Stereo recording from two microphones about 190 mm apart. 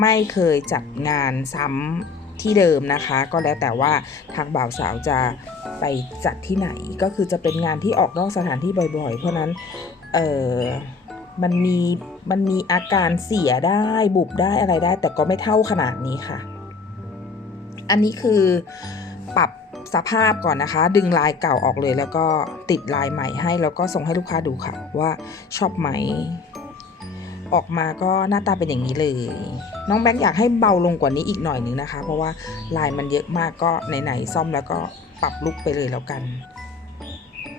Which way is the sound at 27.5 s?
20° left (ahead or behind).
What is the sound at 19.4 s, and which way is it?
Speech, 20° left (ahead or behind).